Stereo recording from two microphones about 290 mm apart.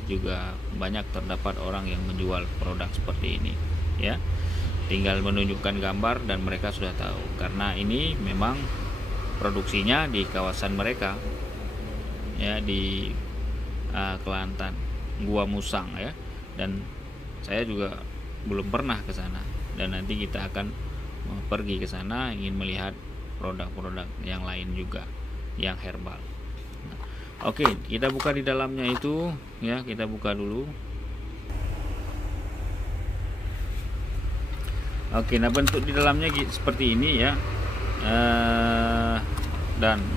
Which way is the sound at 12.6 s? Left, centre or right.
Right.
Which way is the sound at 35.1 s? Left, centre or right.
Centre.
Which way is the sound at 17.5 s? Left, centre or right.
Centre.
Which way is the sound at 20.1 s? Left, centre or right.
Centre.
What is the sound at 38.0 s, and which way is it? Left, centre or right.
Mantra, centre.